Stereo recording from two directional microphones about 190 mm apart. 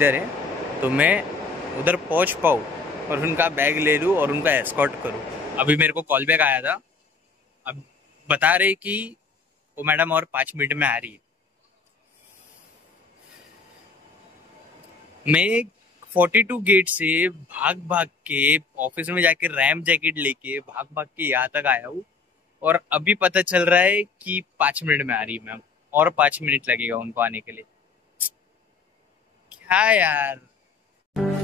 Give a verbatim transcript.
इधर है तो मैं उधर पहुंच पाऊँ और उनका बैग ले लूँ और उनका एस्कॉर्ट करूँ। अभी मेरे को कॉल बैक आया था, अब बता रहे कि वो मैडम और पाँच मिनट में आ रही है। मैं बयालीस गेट से भाग भाग के ऑफिस में जाके रैम जैकेट लेके भाग भाग के यहाँ तक आया हूँ और अभी पता चल रहा है कि पाँच मिनट में आ रही है मैम और पाँच मिनट लगेगा उनको आने के लिए। क्या यार।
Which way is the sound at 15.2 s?
5° right (ahead or behind).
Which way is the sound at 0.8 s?
10° right (ahead or behind).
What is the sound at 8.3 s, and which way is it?
Speech, 10° right (ahead or behind).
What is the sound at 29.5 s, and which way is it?
Speech, 5° right (ahead or behind).